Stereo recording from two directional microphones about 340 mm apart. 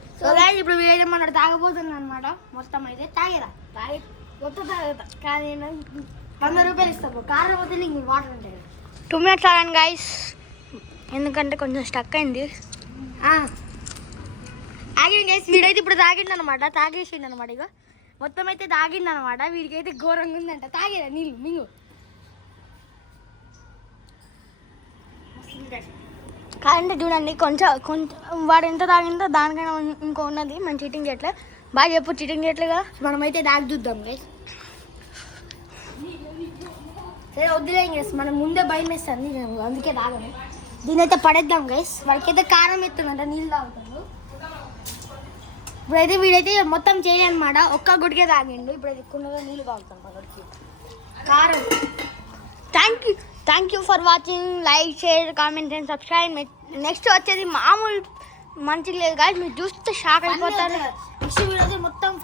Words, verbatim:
So guys ఇప్పుడు video మనం తాగబోతున్నాం అన్నమాట. మొత్తం అయితే తాగేదా తాగి మొత్తం తాగేదా కానీ వంద రూపాయలు ఇస్తాము. కారం పోతే నీకు వాటర్ ఉంటాయి. టూ మినిట్స్ ఆగండి గాయ్స్, ఎందుకంటే కొంచెం స్టక్ అయింది. ఆగింది గైస్, వీడైతే ఇప్పుడు తాగిండు అనమాట, తాగేసిండు అనమాట. ఇక మొత్తం అయితే తాగిండు అనమాట. వీడికైతే ఘోరంగా ఉందంట. తాగేదా నీళ్ళు మింగు. కాదంటే చూడండి కొంచెం కొంచెం వాడు ఎంత తాగిందో దానికైనా ఇంకో ఉన్నది. మనం చీటింగ్ చేయట్లే. బాగా చెప్పు చీటింగ్ చేయట్లేగా. మనమైతే తాగి చూద్దాం గైస్. సరే వద్దులే గైస్, మనం ముందే భయం వేస్తుంది అందుకే తాగను. దీని అయితే పడేద్దాం గైస్. వాడికైతే కారం ఎత్తుందంట, నీళ్ళు తాగుతాడు. ఇప్పుడైతే వీడైతే మొత్తం చేయనమాట, ఒక్క గుడికే తాగిండు. ఇప్పుడైతే కుండలో నీళ్ళు తాగుతాం మా గుడికి. కారం. Thank you thank you for watching. Like share comment and subscribe. Next వచ్చేది మామూలు మంచిగా లేదు గాయస్, మీరు చూస్తే షాక్ అయిపోతారు. నెక్స్ట్ వీడియో మొత్తం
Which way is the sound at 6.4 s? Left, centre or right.
Left.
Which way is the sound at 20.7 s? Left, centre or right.
Left.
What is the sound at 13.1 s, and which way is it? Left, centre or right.
A woman's voice, left.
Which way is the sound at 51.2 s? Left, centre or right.
Right.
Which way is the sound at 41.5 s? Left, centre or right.
Centre.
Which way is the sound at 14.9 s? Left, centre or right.
Left.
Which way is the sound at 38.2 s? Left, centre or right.
Centre.